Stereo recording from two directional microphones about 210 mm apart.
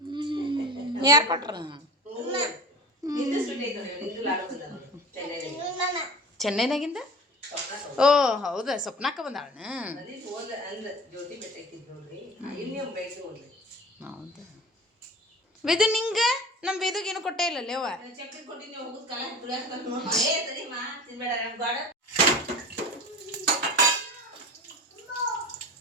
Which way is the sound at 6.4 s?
Centre (ahead or behind).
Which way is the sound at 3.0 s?
15° right (ahead or behind).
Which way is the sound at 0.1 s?
20° right (ahead or behind).